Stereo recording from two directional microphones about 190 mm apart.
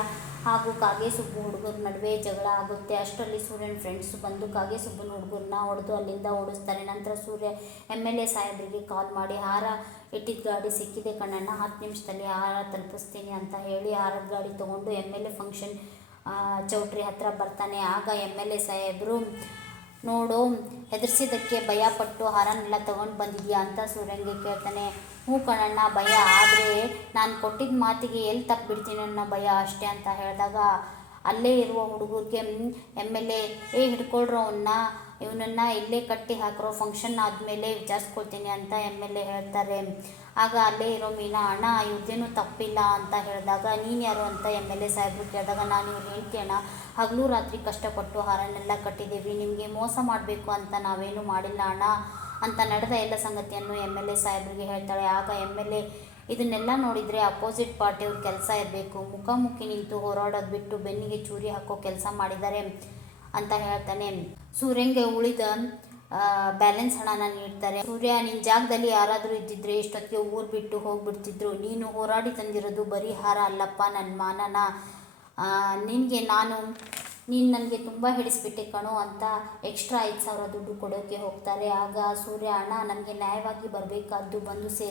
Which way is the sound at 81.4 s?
20° left (ahead or behind).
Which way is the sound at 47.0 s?
15° left (ahead or behind).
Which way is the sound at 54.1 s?
15° left (ahead or behind).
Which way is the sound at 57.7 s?
15° left (ahead or behind).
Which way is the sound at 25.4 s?
15° left (ahead or behind).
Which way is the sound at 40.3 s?
15° left (ahead or behind).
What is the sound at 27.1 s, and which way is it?
A woman's voice, 15° left (ahead or behind).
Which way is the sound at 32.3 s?
15° left (ahead or behind).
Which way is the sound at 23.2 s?
15° left (ahead or behind).